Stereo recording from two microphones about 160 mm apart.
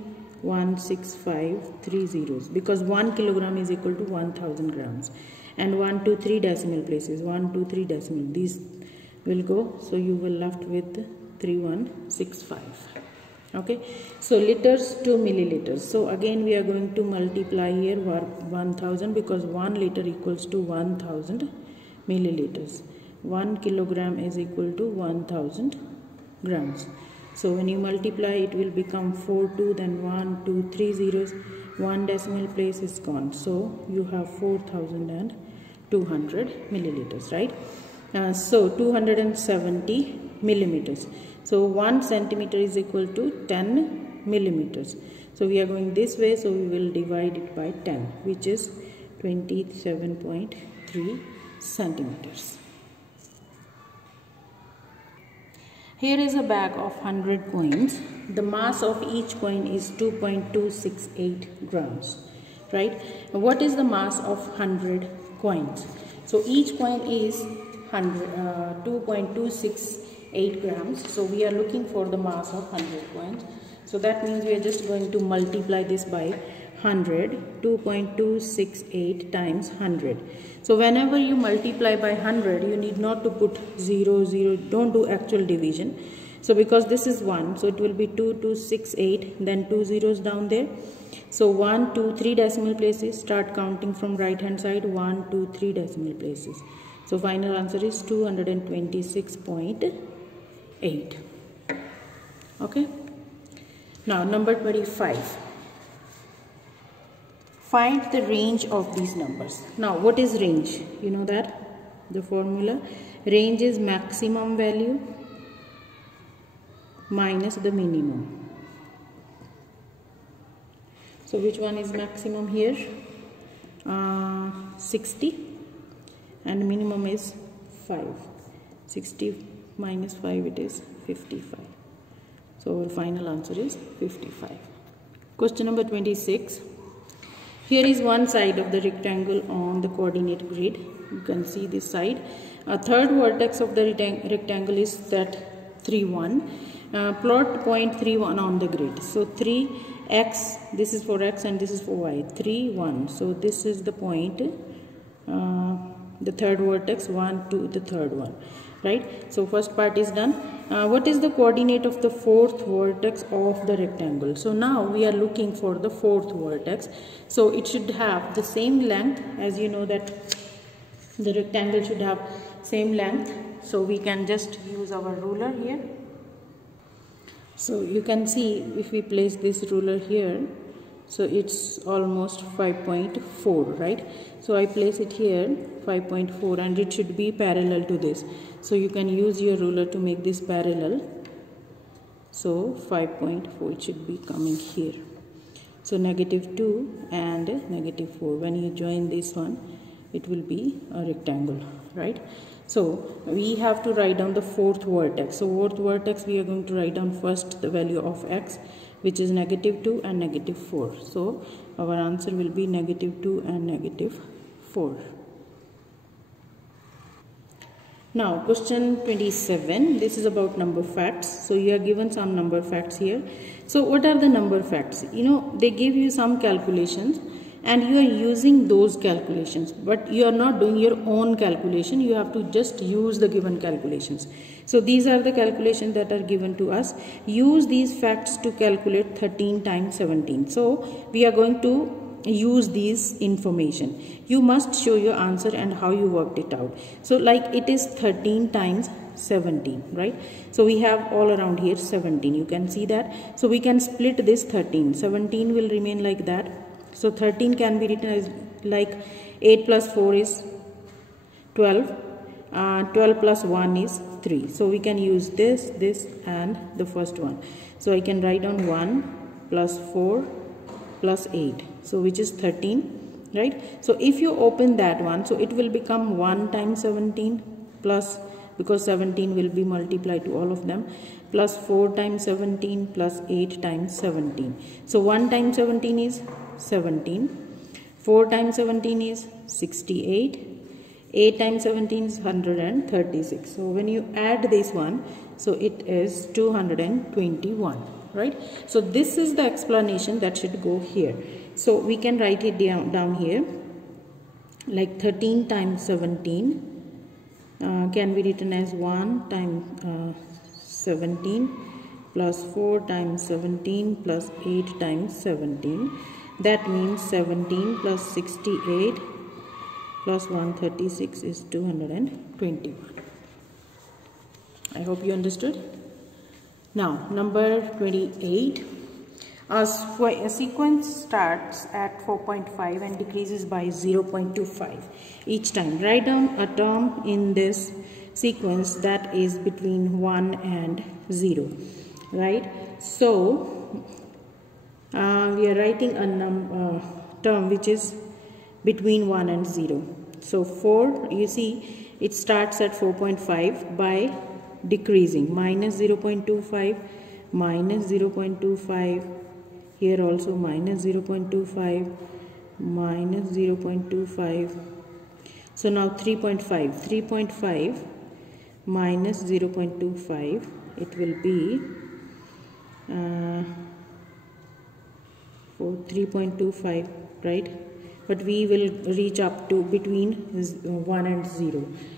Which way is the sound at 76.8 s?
55° right (ahead or behind).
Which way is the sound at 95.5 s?
45° right (ahead or behind).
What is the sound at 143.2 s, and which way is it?
A man's voice, 40° right (ahead or behind).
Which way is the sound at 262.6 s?
50° right (ahead or behind).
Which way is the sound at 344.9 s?
55° right (ahead or behind).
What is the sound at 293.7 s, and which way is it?
A woman's voice, 65° right (ahead or behind).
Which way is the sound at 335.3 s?
50° right (ahead or behind).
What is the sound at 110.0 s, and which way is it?
A woman's voice, 50° right (ahead or behind).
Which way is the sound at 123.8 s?
45° right (ahead or behind).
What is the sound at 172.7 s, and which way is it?
A woman's voice, 5° right (ahead or behind).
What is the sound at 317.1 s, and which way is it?
Speech, 55° right (ahead or behind).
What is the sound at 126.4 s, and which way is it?
A woman's voice, 45° right (ahead or behind).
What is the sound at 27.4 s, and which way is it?
A woman's voice, 50° right (ahead or behind).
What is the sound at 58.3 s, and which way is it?
A woman's voice, 25° right (ahead or behind).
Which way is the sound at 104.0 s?
35° right (ahead or behind).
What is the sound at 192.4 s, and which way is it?
A woman's voice, 35° right (ahead or behind).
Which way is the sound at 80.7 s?
45° right (ahead or behind).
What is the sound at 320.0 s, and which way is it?
Speech, 55° right (ahead or behind).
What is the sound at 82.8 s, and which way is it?
A woman's voice, 35° right (ahead or behind).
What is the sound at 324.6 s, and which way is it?
A woman's voice, 30° right (ahead or behind).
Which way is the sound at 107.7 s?
30° right (ahead or behind).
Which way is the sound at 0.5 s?
60° right (ahead or behind).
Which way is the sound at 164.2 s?
30° right (ahead or behind).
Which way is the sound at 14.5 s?
55° right (ahead or behind).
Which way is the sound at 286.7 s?
45° right (ahead or behind).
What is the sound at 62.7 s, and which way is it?
A woman's voice, 40° right (ahead or behind).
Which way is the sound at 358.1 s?
60° right (ahead or behind).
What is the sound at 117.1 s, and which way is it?
A woman's voice, 60° right (ahead or behind).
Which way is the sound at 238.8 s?
50° right (ahead or behind).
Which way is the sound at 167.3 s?
35° right (ahead or behind).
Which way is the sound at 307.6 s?
55° right (ahead or behind).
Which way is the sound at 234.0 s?
50° right (ahead or behind).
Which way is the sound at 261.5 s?
50° right (ahead or behind).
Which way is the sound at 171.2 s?
50° right (ahead or behind).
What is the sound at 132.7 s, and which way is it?
A woman's voice, 45° right (ahead or behind).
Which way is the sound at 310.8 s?
60° right (ahead or behind).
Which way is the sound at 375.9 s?
55° right (ahead or behind).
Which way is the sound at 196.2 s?
40° right (ahead or behind).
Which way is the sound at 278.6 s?
45° right (ahead or behind).